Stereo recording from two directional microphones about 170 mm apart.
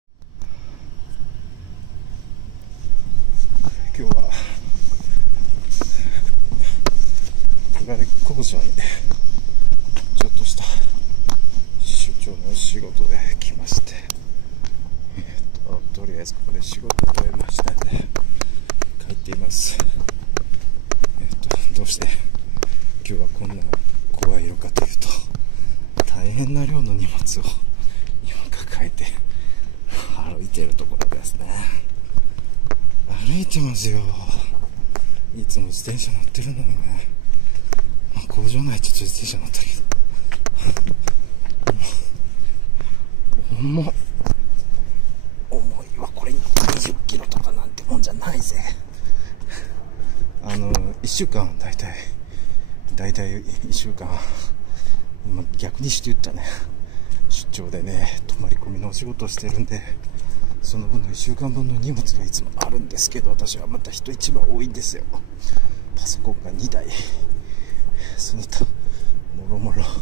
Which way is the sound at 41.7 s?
55° left (ahead or behind).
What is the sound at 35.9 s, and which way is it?
Speech, 50° left (ahead or behind).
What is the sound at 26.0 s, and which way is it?
Speech, 45° left (ahead or behind).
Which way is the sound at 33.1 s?
45° left (ahead or behind).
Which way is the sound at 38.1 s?
50° left (ahead or behind).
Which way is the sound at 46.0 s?
15° right (ahead or behind).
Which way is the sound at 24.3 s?
40° left (ahead or behind).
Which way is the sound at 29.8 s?
30° left (ahead or behind).